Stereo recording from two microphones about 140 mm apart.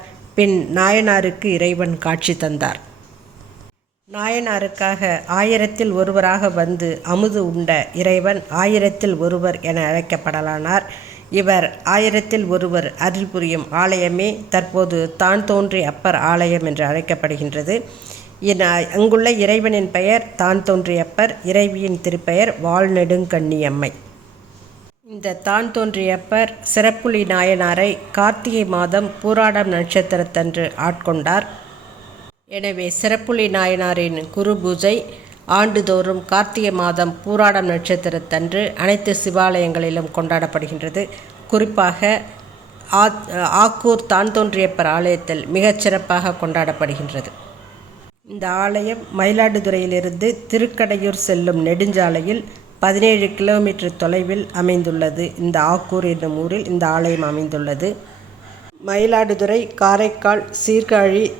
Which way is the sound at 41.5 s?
15° right (ahead or behind).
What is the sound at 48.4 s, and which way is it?
Speech, 15° right (ahead or behind).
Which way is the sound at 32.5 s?
10° right (ahead or behind).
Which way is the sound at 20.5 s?
20° right (ahead or behind).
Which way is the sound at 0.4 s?
15° right (ahead or behind).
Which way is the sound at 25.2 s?
10° right (ahead or behind).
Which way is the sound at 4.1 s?
10° right (ahead or behind).